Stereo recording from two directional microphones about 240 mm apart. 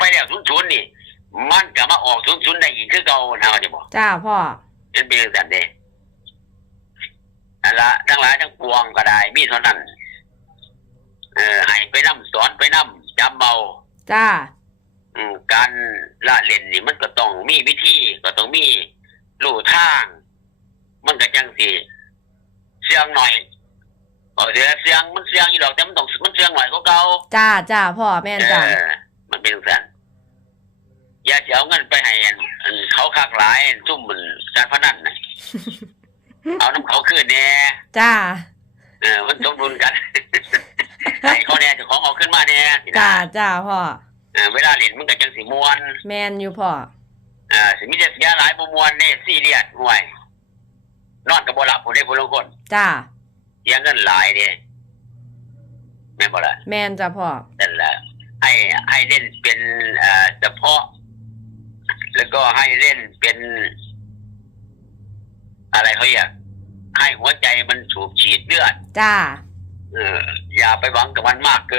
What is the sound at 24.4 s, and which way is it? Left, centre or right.
A man's voice, left.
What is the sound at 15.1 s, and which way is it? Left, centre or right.
Speech, left.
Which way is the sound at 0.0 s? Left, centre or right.
Left.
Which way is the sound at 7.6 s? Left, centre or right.
Left.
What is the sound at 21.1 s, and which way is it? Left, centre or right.
A man's voice, left.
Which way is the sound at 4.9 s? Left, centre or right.
Left.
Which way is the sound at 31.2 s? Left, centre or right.
Left.